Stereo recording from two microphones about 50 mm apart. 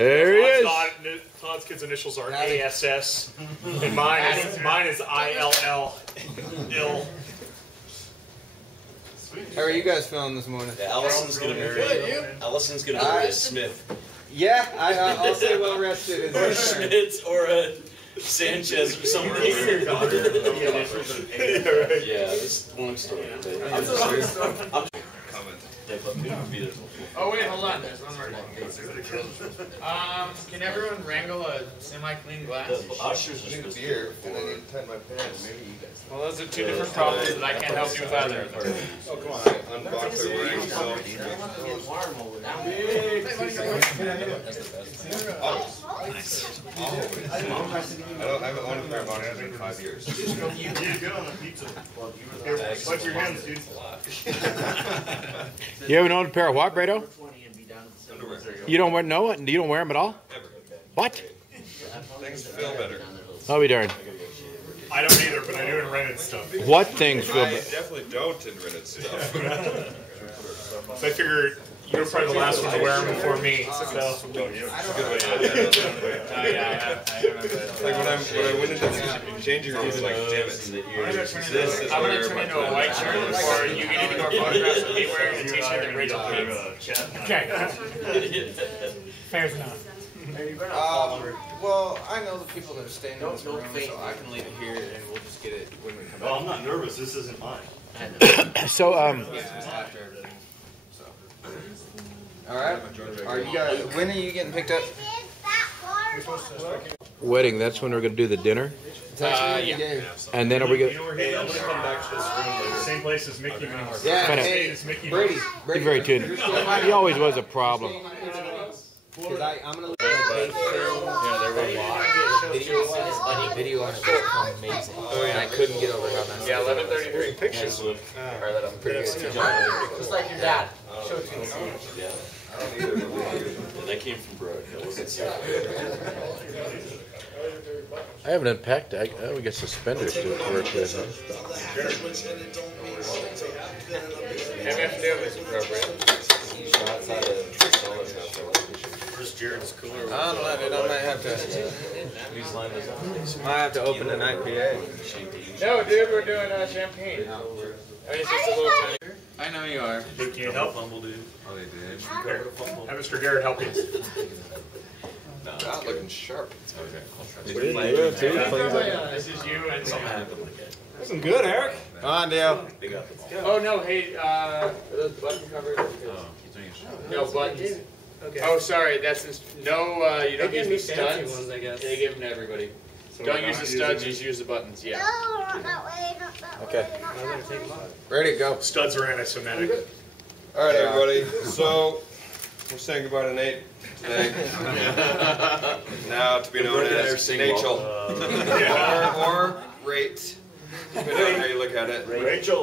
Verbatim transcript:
There he is. Todd, Todd's kid's initials are A S S, and mine is mine is I L L. Ill. How are you guys feeling this morning? Yeah, Allison's gonna marry. Allison's gonna marry a Smith. Yeah, I, I'll say well rested. Or a Schmitz or a Sanchez or something. Yeah, this is a long story. I'm just Oh wait, hold on. There's one more thing. Um, can everyone wrangle a semi-clean glass? The ushers are supposed to beer, and then you tie my pants. Maybe you guys. Well, those are two different problems that I can't help you with either. Oh come on! I unboxed the ring, so. Oh, nice. I haven't owned a pair of money in five years. You did good on the pizza. Watch your hands, dude. You haven't owned a pair of what, Brado? Underwear. You don't know it, and you don't wear them at all? Ever. What? Things feel better. I'll be darned. I don't either, but I do in rented stuff. What things feel better? I definitely don't in rented stuff. So I figured you're probably the last one to wear them before me. So. Like when, I'm, when I went into the changing room, I was like, damn it. This is I'm going to turn into a white shirt, or you get any more photographs of me wearing a t-shirt that Rachel hates. Okay. Fair enough. Um, well, I know the people that are staying in this room, so I can leave it here and we'll just get it when we come back. Well, I'm not nervous. This isn't mine. So, um... yeah, alright. Are you guys, when are you getting picked up? Wedding, that's when we're going to do the dinner? Uh, yeah. And then are we going to... Hey, I'm going to come back to this room. The same place as Mickey. Yeah, hey, Brady. Brady. Very tuned. He always was a problem. Because I'm going to leave yeah, there were video, funny video on it was amazing. Oh, yeah. And I couldn't get over how nice. Yeah, eleven thirty-three pictures look. Or that I'm pretty good. Just like your dad. Show it to me. Yeah. I don't either. Yeah, that came from Brody. That wasn't safe. I haven't unpacked it. I, we got suspenders to work with. M F M is appropriate. Outside of Where's Jared's cooler? I don't know, dude. I might have to. Might have to open an I P A. No, dude, we're doing uh, champagne. No, we're, I mean, it's just a little tiny. I know you are. They can't help Fumble, dude. Oh, they did. Have Mister Garrett help you. No, not looking sharp. Okay. What are you doing, too? This is you and something happened like that. Looking good, Eric. Come on, Dale. Oh, no, hey, uh, are those button covers? Oh, he's doing a show. No, buttons. Okay. Oh, sorry, that's just, no, uh, you don't use the studs. Ones, I guess. They give them to everybody. So don't use the studs, just use the buttons, yeah. No, not that way, not that okay. way. I'm going to take them off. Ready to go. Studs are anti-Semitic. All right, everybody. So, we're saying goodbye to Nate today. Now to be known as Nachel. Uh, or, or Rate. Depending on how you look at it. Rachel.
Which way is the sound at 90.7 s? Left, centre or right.
Centre.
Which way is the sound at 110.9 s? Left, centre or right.
Centre.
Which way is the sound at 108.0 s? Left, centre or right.
Centre.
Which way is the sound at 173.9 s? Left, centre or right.
Centre.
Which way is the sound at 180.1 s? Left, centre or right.
Centre.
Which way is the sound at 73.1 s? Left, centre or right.
Centre.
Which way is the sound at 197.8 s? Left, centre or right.
Centre.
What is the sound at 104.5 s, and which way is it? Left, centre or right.
Speech, centre.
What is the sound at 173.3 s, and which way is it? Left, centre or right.
A man's voice, left.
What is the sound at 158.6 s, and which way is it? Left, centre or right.
Children playing, left.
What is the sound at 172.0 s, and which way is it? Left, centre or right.
Speech, centre.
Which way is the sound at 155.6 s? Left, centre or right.
Centre.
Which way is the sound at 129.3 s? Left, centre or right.
Left.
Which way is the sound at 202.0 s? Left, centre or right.
Centre.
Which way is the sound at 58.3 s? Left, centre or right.
Centre.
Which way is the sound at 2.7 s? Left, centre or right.
Centre.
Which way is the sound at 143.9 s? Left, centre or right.
Centre.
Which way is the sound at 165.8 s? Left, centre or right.
Centre.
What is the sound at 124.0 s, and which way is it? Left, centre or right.
Speech, left.